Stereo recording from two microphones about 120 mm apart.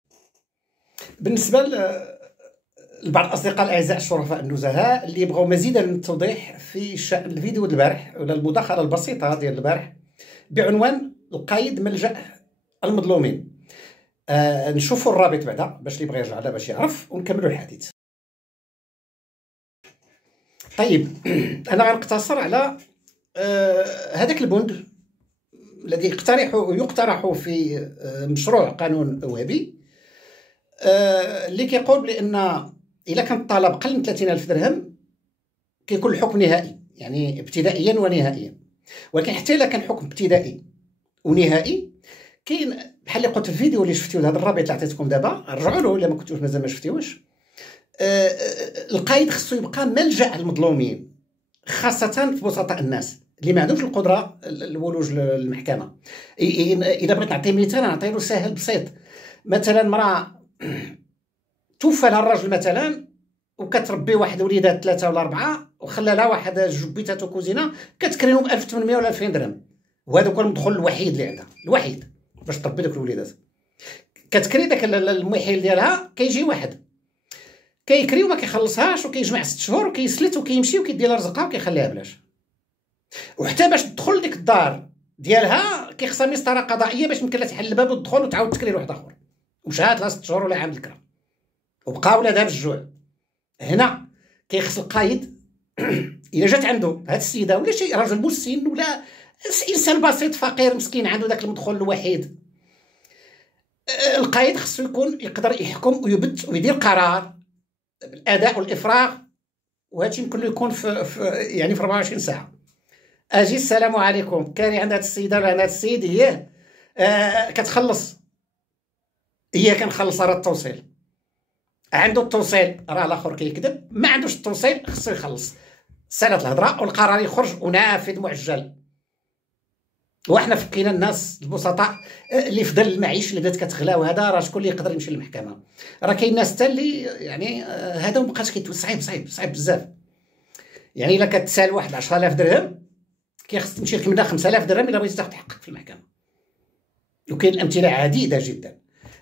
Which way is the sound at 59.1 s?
40° left (ahead or behind).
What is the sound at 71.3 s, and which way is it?
Speech, 35° left (ahead or behind).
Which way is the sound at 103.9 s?
40° left (ahead or behind).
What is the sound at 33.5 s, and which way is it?
Speech, 40° left (ahead or behind).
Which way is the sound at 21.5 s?
40° left (ahead or behind).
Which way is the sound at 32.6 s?
40° left (ahead or behind).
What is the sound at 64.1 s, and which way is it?
Speech, 40° left (ahead or behind).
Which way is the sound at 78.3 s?
40° left (ahead or behind).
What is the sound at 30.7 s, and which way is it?
Speech, 40° left (ahead or behind).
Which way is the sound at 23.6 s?
40° left (ahead or behind).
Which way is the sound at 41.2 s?
40° left (ahead or behind).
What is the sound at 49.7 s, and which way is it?
Speech, 40° left (ahead or behind).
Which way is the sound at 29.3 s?
40° left (ahead or behind).